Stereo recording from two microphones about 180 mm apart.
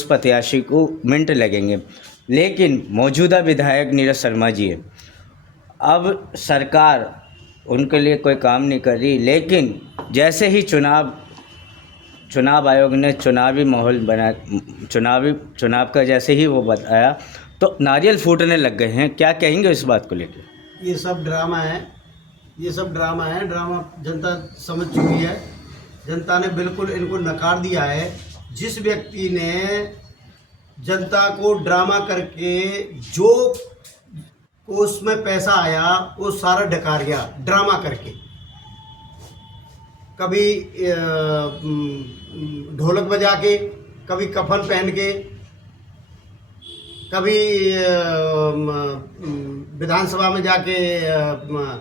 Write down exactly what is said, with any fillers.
प्रत्याशी को मिनट लगेंगे, लेकिन मौजूदा विधायक नीरज शर्मा जी है। अब सरकार उनके लिए कोई काम नहीं कर रही, लेकिन जैसे ही चुनाव चुनाव आयोग ने चुनावी माहौल बना चुनावी चुनाव का जैसे ही वो बताया तो नारियल फूटने लग गए हैं। क्या कहेंगे इस बात को लेकर? ये सब ड्रामा है, ये सब ड्रामा है, ड्रामा जनता समझ चुकी है। जनता ने बिल्कुल इनको नकार दिया है। जिस व्यक्ति ने जनता को ड्रामा करके जो उसमें पैसा आया वो सारा डकार गया ड्रामा करके। कभी ढोलक बजा के, कभी कफन पहन के, कभी विधानसभा में जाके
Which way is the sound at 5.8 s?
60° left (ahead or behind).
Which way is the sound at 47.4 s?
15° left (ahead or behind).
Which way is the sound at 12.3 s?
60° left (ahead or behind).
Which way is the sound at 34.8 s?
20° left (ahead or behind).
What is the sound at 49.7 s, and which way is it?
A man's voice, 15° left (ahead or behind).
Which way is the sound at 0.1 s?
55° left (ahead or behind).